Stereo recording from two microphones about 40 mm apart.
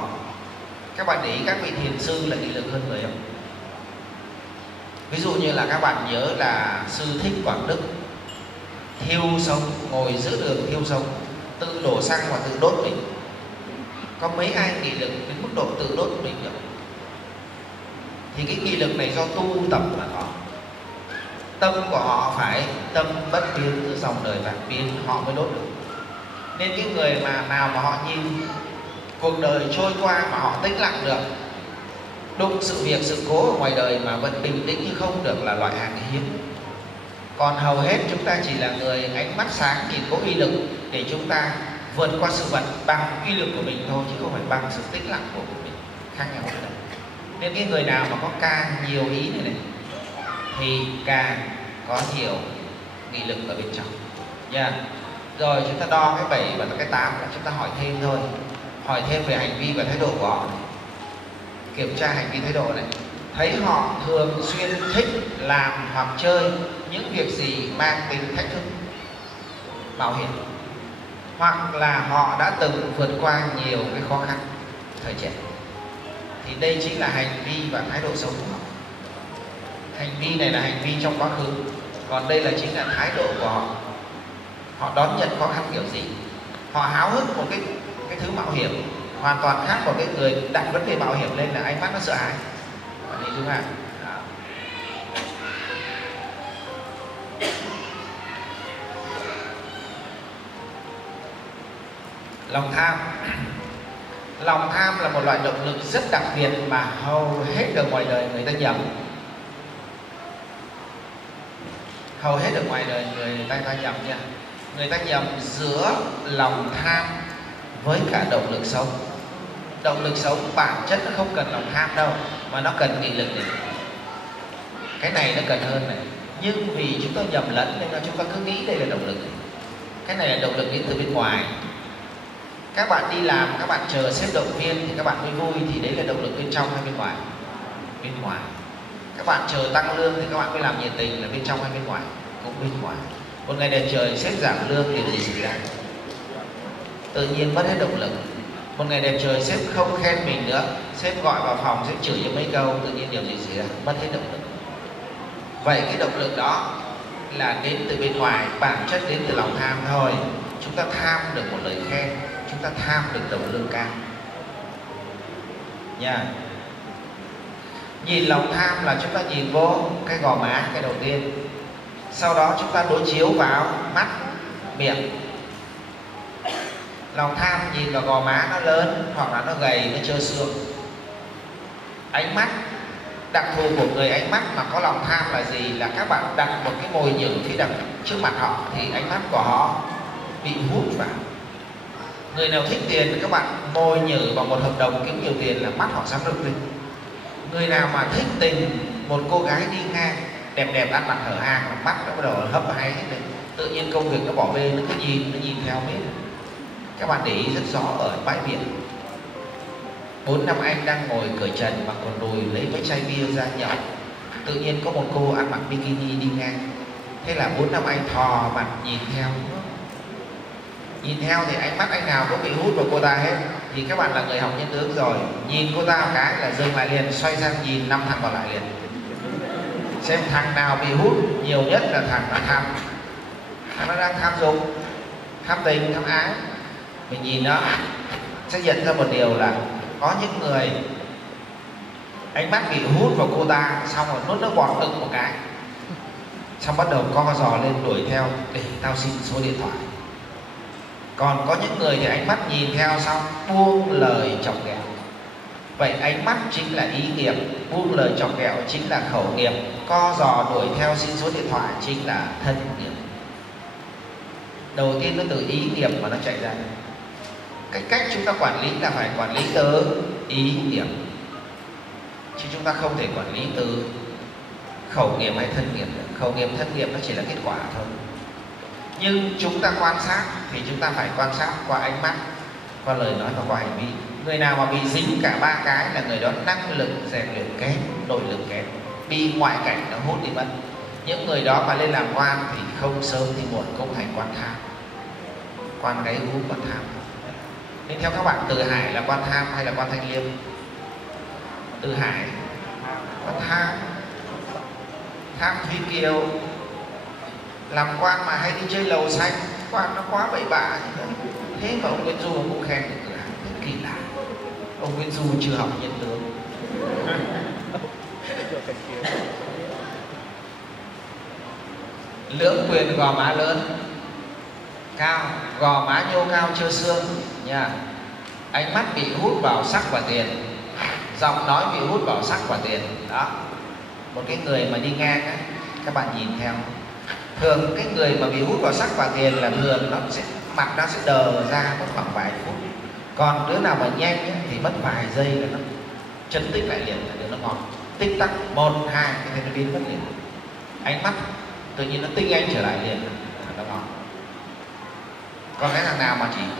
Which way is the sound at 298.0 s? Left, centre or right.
Centre.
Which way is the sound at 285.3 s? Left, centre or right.
Centre.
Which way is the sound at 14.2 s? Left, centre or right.
Centre.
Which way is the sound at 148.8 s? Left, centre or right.
Centre.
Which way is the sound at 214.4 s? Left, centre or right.
Centre.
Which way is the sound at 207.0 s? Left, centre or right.
Centre.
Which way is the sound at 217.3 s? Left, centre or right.
Centre.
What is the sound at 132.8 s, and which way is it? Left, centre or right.
A man's voice, centre.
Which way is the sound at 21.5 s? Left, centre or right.
Centre.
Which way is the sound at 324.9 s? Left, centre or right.
Centre.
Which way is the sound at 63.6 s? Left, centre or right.
Centre.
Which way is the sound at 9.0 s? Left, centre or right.
Centre.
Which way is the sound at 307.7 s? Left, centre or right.
Centre.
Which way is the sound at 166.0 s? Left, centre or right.
Centre.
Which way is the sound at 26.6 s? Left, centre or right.
Centre.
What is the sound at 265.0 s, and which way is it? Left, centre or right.
A man's voice, centre.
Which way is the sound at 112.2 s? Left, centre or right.
Centre.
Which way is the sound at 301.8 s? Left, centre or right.
Centre.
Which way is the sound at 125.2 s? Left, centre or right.
Centre.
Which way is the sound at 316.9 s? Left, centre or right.
Centre.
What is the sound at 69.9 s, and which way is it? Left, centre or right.
A man's voice, centre.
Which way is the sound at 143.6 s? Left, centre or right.
Centre.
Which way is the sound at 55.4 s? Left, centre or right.
Centre.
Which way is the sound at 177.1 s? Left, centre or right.
Centre.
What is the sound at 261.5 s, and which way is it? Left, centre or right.
Speech, centre.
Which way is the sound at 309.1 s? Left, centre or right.
Centre.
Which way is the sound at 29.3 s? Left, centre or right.
Centre.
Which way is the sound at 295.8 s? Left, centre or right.
Centre.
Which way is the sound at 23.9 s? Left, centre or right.
Centre.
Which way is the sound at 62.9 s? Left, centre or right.
Centre.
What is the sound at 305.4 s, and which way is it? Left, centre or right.
A man's voice, centre.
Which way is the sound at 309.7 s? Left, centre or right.
Centre.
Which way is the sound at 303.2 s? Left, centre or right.
Centre.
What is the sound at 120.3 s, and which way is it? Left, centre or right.
A man's voice, centre.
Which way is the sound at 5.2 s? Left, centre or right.
Centre.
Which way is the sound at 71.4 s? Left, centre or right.
Centre.